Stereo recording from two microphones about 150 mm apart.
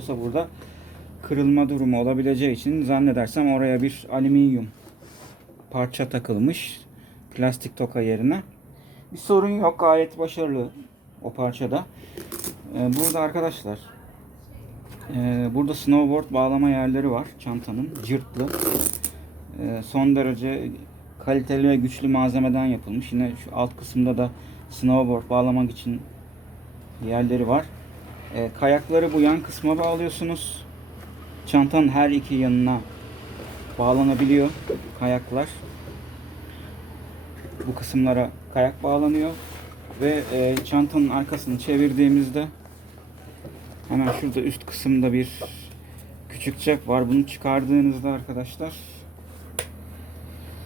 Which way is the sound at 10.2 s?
45° right (ahead or behind).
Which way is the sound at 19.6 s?
50° right (ahead or behind).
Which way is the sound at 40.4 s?
55° right (ahead or behind).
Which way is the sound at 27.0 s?
50° right (ahead or behind).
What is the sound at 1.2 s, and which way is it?
Speech, 55° right (ahead or behind).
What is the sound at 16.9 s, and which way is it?
Speech, 55° right (ahead or behind).